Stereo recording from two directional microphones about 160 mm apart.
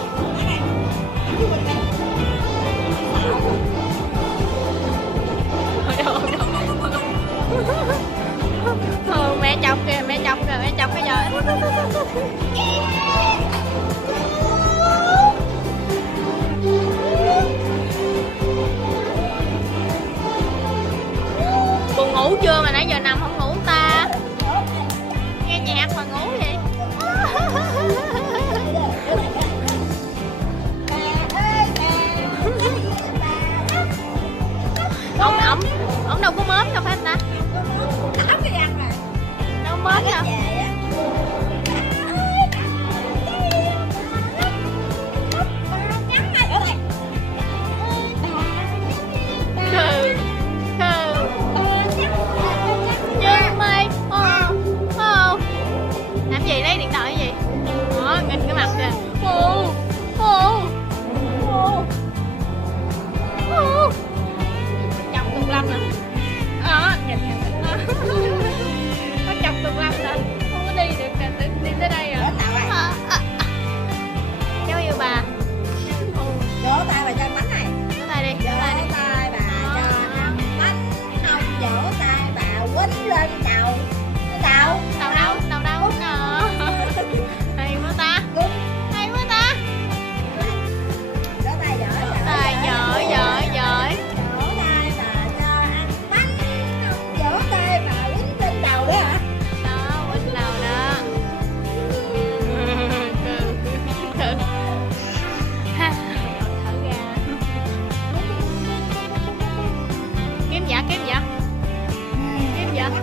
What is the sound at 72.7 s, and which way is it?
Music, centre (ahead or behind).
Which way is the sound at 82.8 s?
60° left (ahead or behind).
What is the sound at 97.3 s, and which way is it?
Music, 50° left (ahead or behind).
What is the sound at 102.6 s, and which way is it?
Music, 5° right (ahead or behind).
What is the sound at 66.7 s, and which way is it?
Music, 5° right (ahead or behind).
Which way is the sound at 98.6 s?
40° left (ahead or behind).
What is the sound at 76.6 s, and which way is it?
Music, 50° left (ahead or behind).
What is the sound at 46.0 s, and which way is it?
Music, 40° left (ahead or behind).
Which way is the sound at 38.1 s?
55° left (ahead or behind).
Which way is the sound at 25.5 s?
Centre (ahead or behind).